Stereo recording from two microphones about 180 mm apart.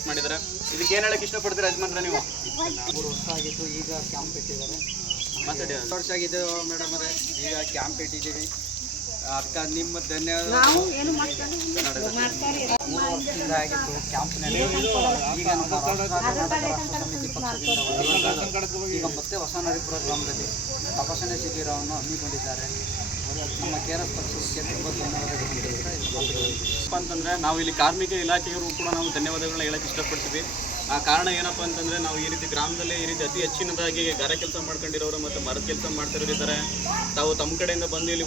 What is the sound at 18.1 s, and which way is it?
Speech, 35° right (ahead or behind).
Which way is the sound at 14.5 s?
40° right (ahead or behind).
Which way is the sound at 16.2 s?
5° right (ahead or behind).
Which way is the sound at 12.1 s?
50° left (ahead or behind).